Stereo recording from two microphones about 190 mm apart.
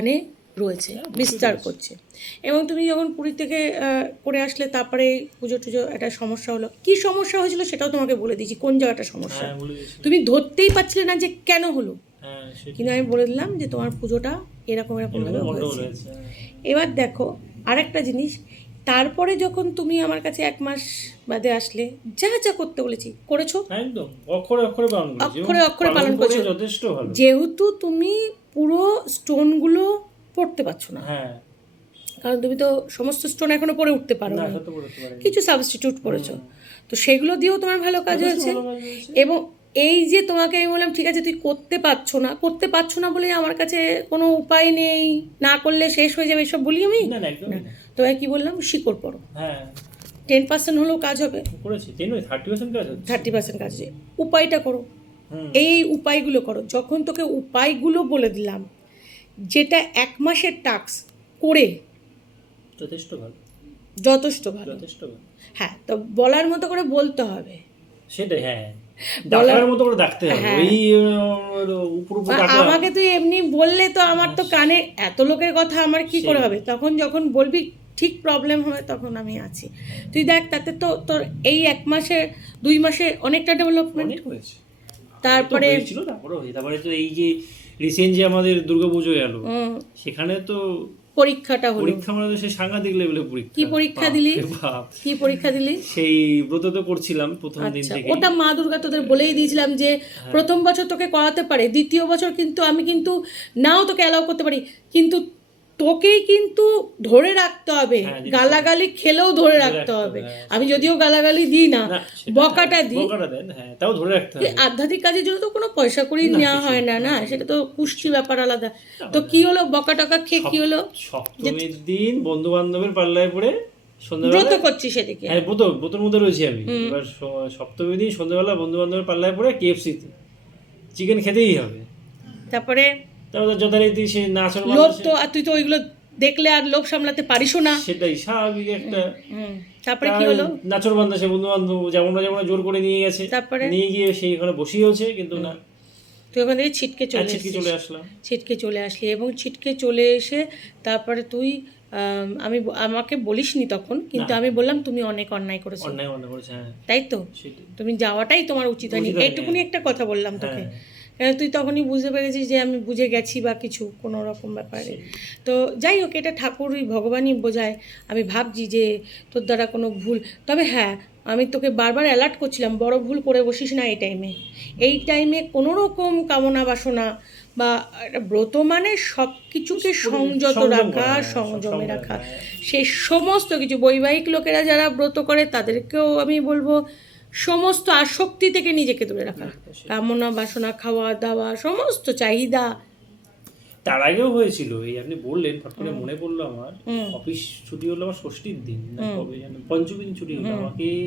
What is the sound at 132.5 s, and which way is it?
Speech, 85° left.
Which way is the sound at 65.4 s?
50° left (ahead or behind).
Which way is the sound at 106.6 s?
75° left (ahead or behind).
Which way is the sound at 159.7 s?
60° left (ahead or behind).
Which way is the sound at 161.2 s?
70° left (ahead or behind).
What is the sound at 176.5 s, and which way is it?
Speech, 60° left (ahead or behind).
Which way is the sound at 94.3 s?
10° left (ahead or behind).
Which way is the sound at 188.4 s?
75° left (ahead or behind).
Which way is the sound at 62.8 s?
15° left (ahead or behind).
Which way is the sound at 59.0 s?
50° left (ahead or behind).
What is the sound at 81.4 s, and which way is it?
A woman's voice, 50° left (ahead or behind).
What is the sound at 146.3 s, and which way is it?
Speech, 90° left.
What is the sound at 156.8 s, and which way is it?
A woman's voice, 75° left (ahead or behind).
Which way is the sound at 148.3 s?
90° left.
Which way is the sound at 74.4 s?
65° left (ahead or behind).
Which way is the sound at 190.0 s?
80° left.